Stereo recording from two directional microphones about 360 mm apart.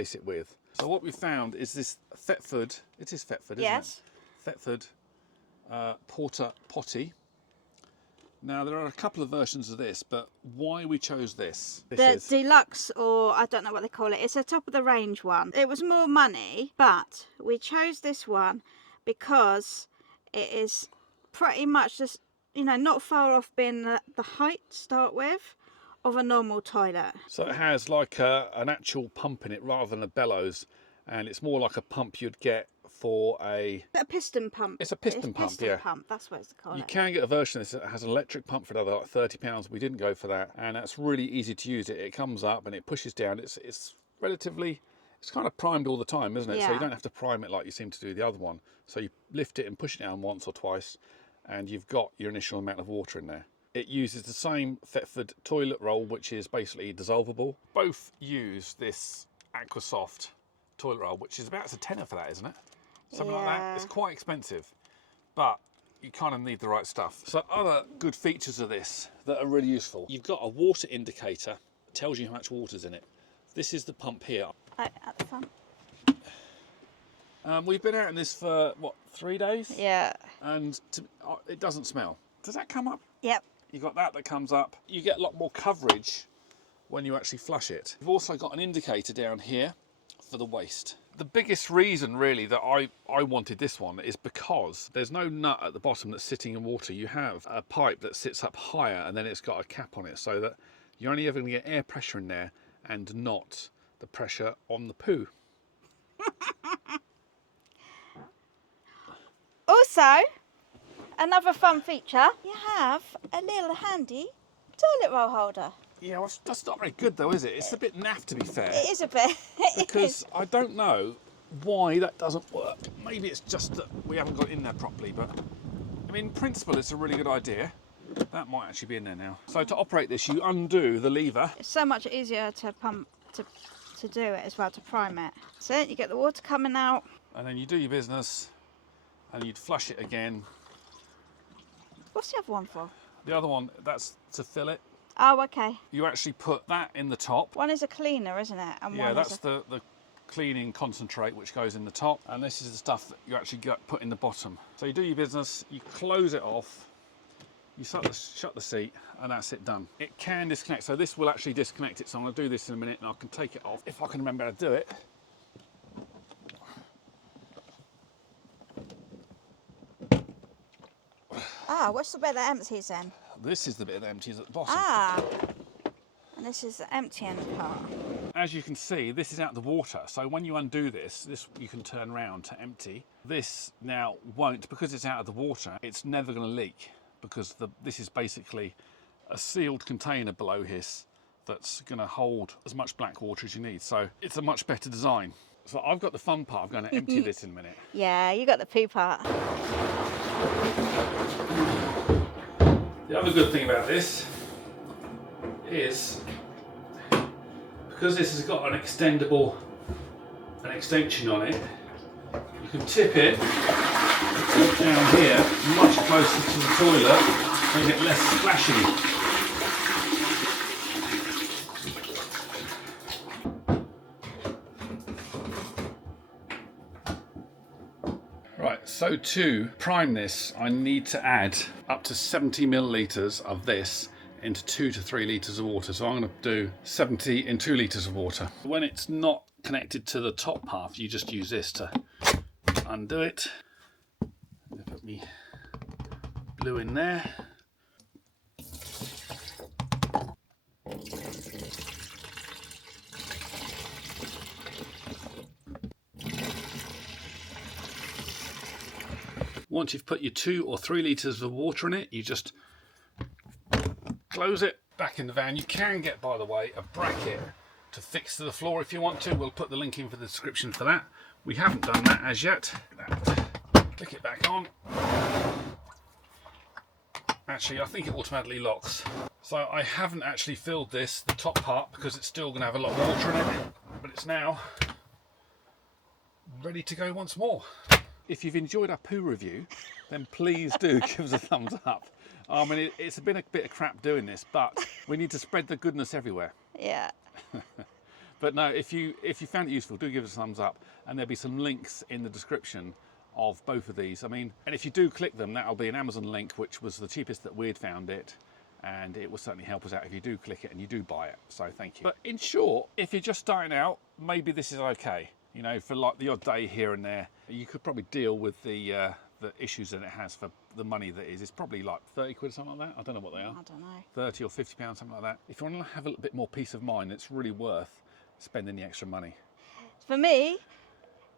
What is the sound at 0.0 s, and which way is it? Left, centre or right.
Speech, left.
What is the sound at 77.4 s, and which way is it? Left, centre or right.
Speech, left.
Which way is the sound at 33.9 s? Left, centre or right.
Right.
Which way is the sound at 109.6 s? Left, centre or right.
Right.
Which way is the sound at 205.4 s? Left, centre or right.
Centre.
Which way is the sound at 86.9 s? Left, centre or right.
Left.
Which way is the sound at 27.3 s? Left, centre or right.
Centre.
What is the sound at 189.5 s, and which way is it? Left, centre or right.
Speech, left.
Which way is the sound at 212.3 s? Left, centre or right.
Centre.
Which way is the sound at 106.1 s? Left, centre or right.
Right.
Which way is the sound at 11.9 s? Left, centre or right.
Right.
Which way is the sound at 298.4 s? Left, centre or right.
Left.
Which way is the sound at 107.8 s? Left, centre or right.
Right.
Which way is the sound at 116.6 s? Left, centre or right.
Left.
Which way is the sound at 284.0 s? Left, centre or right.
Centre.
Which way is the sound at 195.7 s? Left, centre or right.
Left.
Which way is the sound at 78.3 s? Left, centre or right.
Centre.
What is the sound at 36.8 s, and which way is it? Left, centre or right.
Speech, left.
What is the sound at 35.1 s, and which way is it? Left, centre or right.
Speech, right.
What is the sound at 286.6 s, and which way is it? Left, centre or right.
Speech, centre.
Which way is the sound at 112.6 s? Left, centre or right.
Right.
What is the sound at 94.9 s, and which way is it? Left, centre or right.
Speech, left.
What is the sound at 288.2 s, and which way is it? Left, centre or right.
Speech, left.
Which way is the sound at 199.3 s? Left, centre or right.
Centre.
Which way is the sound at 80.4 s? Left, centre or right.
Left.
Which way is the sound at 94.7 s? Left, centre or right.
Left.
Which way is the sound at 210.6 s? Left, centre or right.
Centre.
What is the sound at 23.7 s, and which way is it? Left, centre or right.
Speech, right.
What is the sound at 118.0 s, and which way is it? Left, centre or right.
Speech, left.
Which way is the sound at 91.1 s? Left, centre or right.
Left.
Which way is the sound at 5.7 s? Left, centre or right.
Left.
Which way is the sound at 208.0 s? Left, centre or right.
Centre.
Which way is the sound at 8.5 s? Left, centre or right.
Left.